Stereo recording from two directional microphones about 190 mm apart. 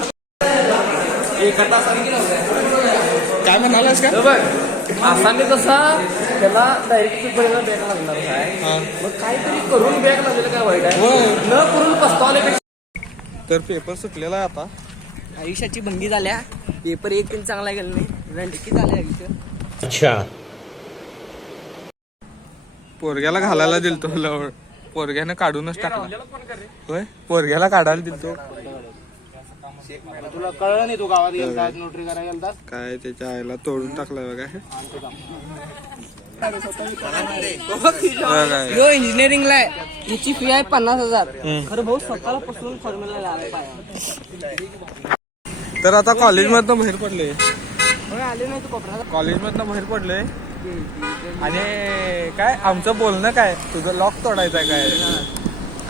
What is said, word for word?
काय म्हणालास का असाने तसा त्याला डायरेक्ट पहिला बॅग लागणार आहे, मग काहीतरी करून बॅग लागलेलं काय वाईट आहे, न करून पस्तावण्यापेक्षा. तर पेपर सुटलेला आहे आता, आयुष्याची भंगी झाल्या. पेपर एक दिन चांगला गेला नाही, रंडकी झाले आयुष्य. अच्छा पोरग्याला घालायला दिलतो लवड, पोरग्यानं काढूनच टाकला. होय पोरग्याला काढायला दिलतो. तुला कळलं नाही तू गावात गेलता नोटरी करायला गेलता काय, त्याच्या आईला तोडून टाकलाय बघा. इंजिनिअरिंगला याची फी आहे पन्नास हजार. खरं भाऊ स्वतःला पासून फॉर्म्युला लावायला पाहिजे. तर आता कॉलेजमधनं बाहेर पडले, आले नाही तू कॉलेजमधनं बाहेर पडले. आणि काय आमचं बोलणं काय, तुझं लॉक तोडायचं आहे काय,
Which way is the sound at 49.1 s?
10° right (ahead or behind).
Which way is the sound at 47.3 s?
65° left (ahead or behind).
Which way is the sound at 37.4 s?
20° right (ahead or behind).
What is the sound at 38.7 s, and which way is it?
Speech, 50° right (ahead or behind).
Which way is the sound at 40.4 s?
25° right (ahead or behind).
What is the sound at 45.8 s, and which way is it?
Speech, 20° left (ahead or behind).